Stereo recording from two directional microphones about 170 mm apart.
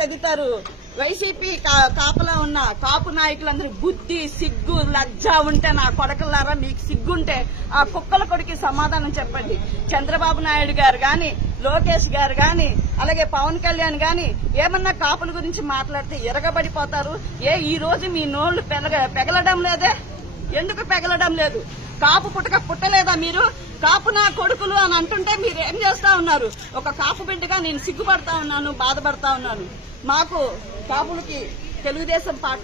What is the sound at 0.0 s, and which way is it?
Speech, 35° right (ahead or behind).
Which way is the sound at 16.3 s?
15° right (ahead or behind).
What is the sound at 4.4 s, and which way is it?
A man's voice, 10° right (ahead or behind).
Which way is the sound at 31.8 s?
30° right (ahead or behind).